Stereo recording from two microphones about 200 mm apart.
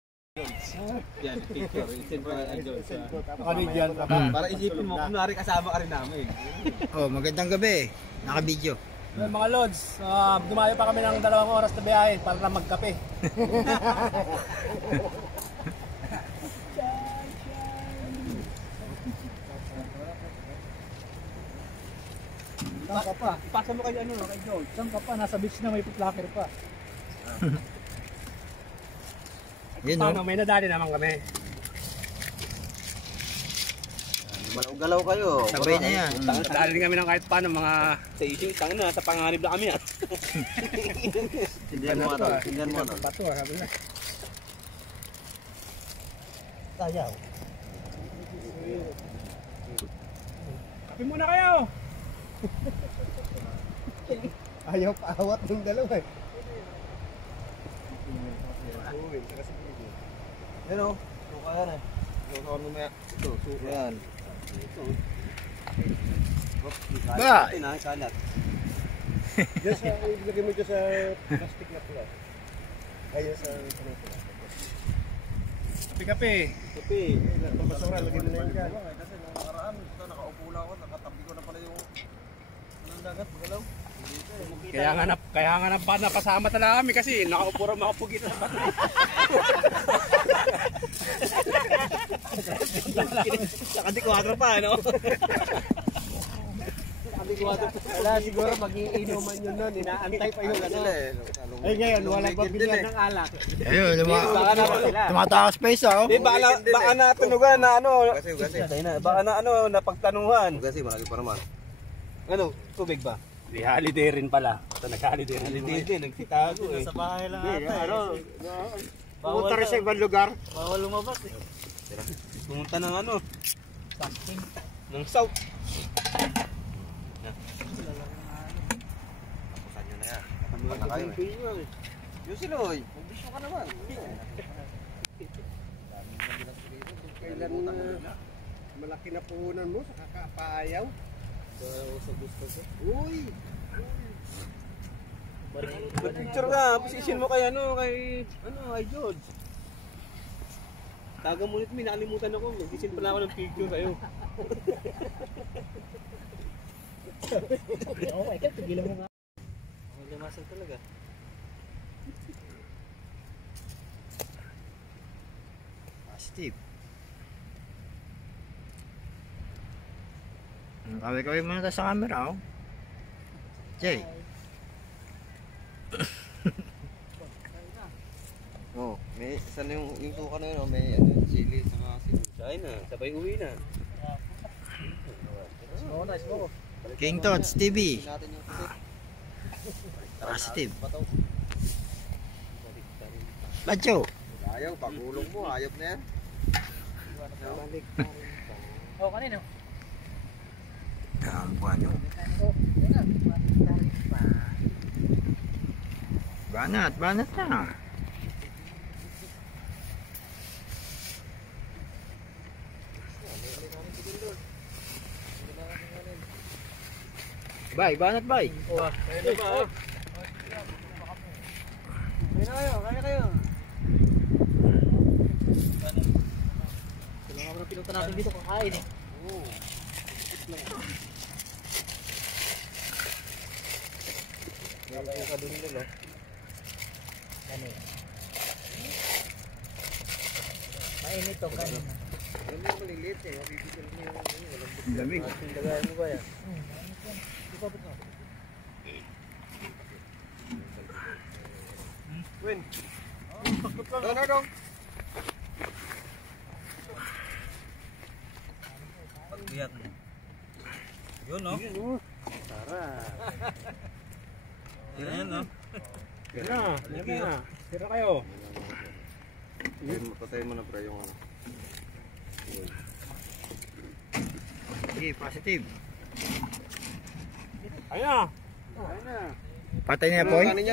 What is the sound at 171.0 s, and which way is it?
Speech, 5° right (ahead or behind).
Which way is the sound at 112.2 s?
10° left (ahead or behind).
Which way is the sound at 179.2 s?
25° right (ahead or behind).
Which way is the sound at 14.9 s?
20° right (ahead or behind).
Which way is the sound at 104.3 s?
30° left (ahead or behind).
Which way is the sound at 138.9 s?
55° right (ahead or behind).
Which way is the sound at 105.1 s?
10° right (ahead or behind).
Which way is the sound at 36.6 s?
45° right (ahead or behind).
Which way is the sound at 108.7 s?
10° left (ahead or behind).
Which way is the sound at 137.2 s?
55° right (ahead or behind).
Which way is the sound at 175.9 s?
5° right (ahead or behind).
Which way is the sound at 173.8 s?
10° right (ahead or behind).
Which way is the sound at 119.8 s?
Centre (ahead or behind).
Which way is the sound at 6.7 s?
30° right (ahead or behind).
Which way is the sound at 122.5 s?
20° left (ahead or behind).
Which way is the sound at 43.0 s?
45° right (ahead or behind).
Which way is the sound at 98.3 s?
25° left (ahead or behind).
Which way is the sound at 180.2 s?
45° right (ahead or behind).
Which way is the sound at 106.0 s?
25° left (ahead or behind).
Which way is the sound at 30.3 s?
35° right (ahead or behind).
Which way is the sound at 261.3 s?
30° right (ahead or behind).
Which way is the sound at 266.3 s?
55° right (ahead or behind).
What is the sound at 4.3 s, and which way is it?
Speech, 5° left (ahead or behind).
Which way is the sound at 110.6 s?
30° right (ahead or behind).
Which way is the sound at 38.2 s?
30° left (ahead or behind).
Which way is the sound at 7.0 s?
10° right (ahead or behind).